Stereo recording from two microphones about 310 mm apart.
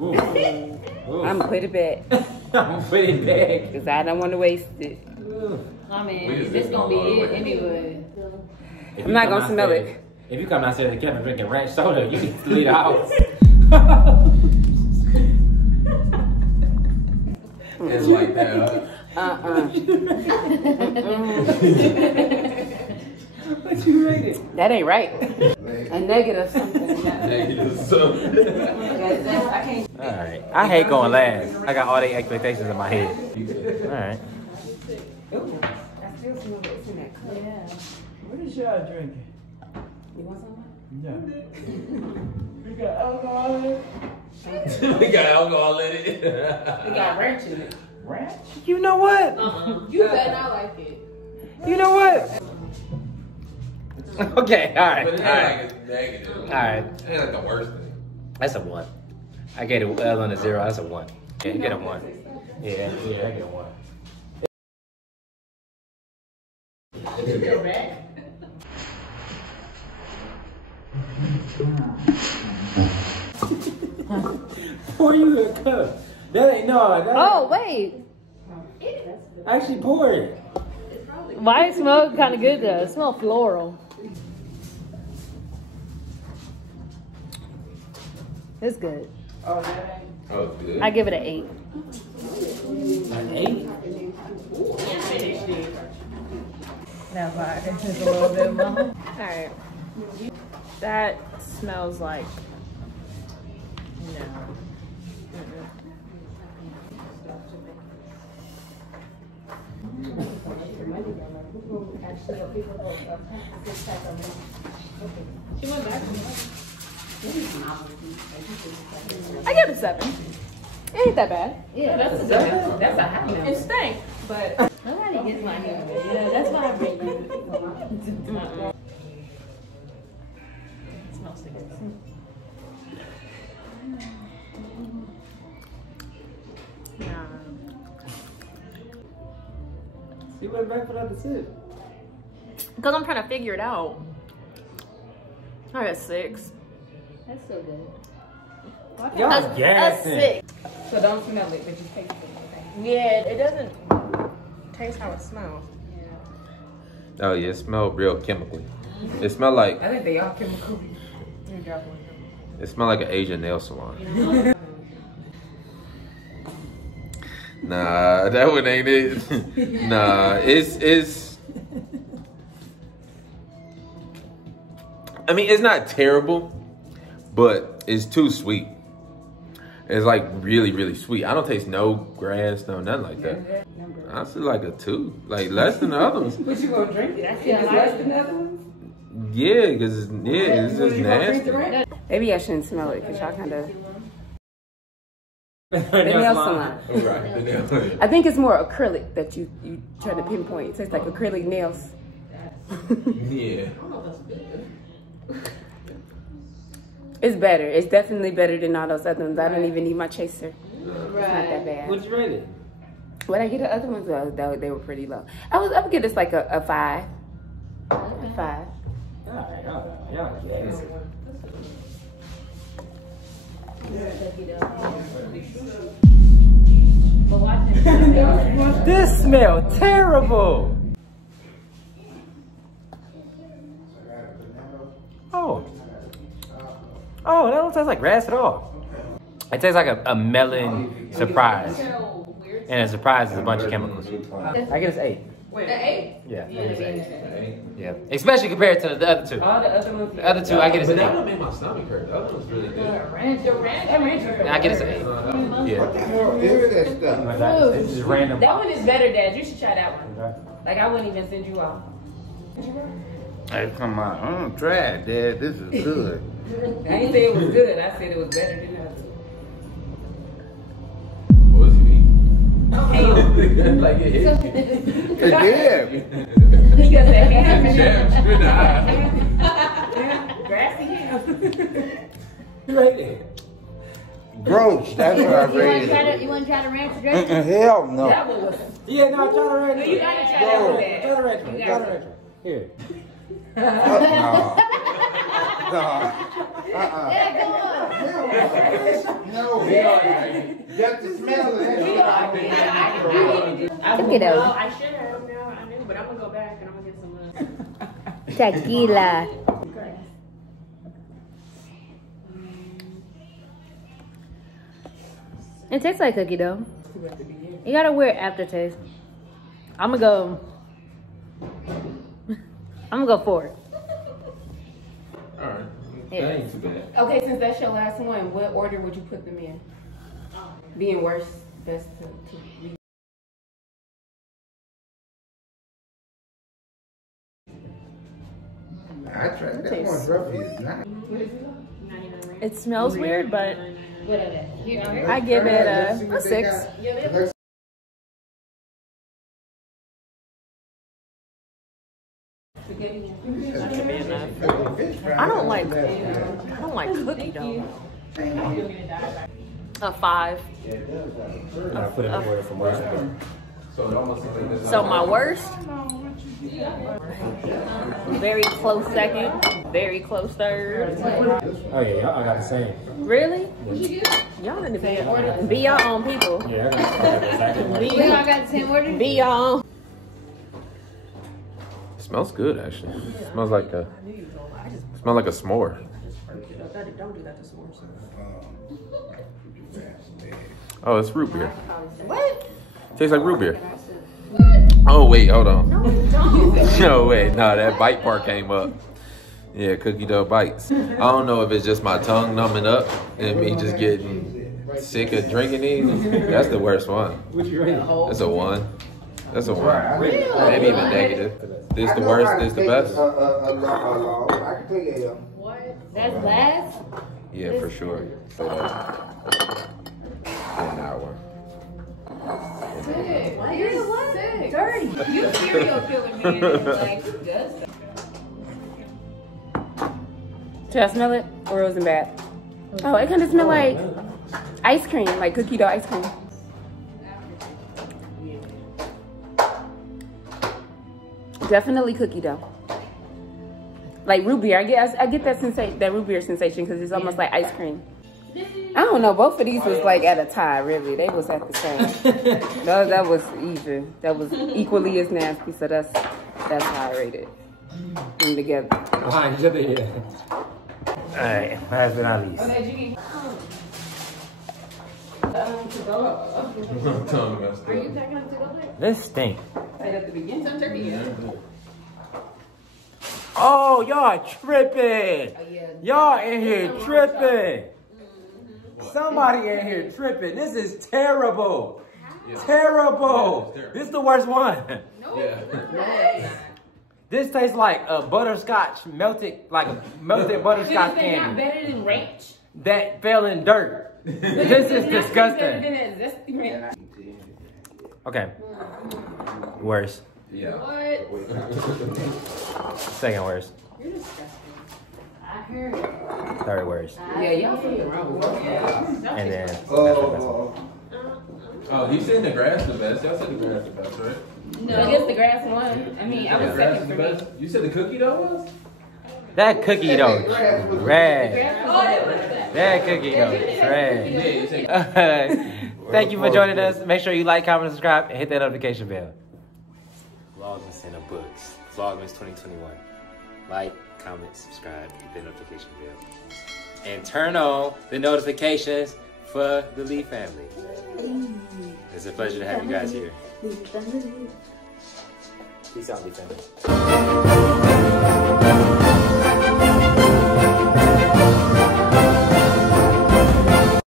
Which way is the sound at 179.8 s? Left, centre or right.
Centre.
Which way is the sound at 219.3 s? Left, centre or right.
Centre.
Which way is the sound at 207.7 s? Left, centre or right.
Centre.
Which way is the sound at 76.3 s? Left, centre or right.
Centre.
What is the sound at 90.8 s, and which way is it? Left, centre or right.
Speech, centre.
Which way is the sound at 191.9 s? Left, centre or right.
Centre.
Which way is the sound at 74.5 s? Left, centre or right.
Centre.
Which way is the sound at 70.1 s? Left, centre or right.
Right.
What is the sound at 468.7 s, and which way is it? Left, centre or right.
A woman's voice, centre.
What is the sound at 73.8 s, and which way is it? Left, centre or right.
Chuckle, centre.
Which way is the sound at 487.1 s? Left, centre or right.
Centre.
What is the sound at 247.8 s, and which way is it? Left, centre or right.
A man's voice, centre.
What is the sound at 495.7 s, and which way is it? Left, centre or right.
Speech, left.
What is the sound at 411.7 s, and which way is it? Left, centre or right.
Speech, centre.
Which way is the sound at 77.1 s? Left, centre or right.
Centre.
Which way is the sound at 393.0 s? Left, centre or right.
Centre.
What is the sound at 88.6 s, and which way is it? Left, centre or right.
Speech, centre.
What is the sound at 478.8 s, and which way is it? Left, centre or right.
A woman's voice, centre.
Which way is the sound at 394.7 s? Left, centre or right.
Centre.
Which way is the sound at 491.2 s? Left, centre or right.
Left.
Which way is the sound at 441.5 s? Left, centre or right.
Centre.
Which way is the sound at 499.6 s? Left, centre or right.
Centre.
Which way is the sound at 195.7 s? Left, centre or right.
Centre.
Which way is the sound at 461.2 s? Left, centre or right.
Centre.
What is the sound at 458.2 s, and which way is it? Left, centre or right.
Speech, centre.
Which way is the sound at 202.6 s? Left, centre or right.
Centre.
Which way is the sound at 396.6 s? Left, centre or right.
Centre.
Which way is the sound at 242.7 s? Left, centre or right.
Centre.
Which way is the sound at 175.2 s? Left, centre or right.
Centre.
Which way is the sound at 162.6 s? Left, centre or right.
Centre.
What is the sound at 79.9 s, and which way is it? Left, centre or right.
A woman's voice, centre.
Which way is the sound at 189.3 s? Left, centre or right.
Centre.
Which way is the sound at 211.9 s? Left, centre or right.
Centre.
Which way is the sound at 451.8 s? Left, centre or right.
Centre.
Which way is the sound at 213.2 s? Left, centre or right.
Centre.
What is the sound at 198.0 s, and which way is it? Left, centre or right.
A woman's voice, centre.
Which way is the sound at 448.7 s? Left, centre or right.
Centre.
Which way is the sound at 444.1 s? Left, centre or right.
Centre.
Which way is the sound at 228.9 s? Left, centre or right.
Centre.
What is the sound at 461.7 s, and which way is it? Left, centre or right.
A woman's voice, centre.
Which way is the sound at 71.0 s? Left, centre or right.
Right.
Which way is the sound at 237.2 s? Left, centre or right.
Centre.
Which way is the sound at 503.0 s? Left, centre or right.
Centre.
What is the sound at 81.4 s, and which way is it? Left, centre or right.
A woman's voice, centre.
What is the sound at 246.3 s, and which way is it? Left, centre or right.
A man's voice, centre.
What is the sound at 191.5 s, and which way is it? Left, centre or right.
A woman's voice, left.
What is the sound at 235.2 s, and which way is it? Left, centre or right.
Music, centre.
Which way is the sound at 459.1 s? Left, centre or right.
Centre.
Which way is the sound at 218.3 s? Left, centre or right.
Centre.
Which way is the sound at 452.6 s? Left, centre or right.
Centre.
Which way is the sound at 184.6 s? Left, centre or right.
Centre.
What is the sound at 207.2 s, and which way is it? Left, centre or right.
Speech, centre.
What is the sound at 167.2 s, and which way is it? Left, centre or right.
Speech, centre.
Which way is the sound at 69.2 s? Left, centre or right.
Right.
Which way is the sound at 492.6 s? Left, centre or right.
Centre.